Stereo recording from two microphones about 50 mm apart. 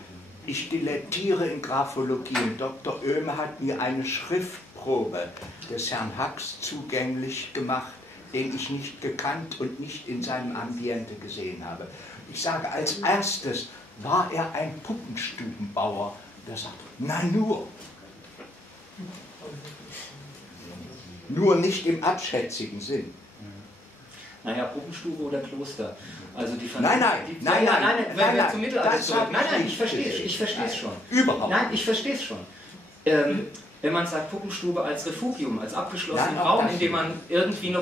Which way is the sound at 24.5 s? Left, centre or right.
Right.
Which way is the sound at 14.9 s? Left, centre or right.
Left.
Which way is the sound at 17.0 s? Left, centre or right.
Left.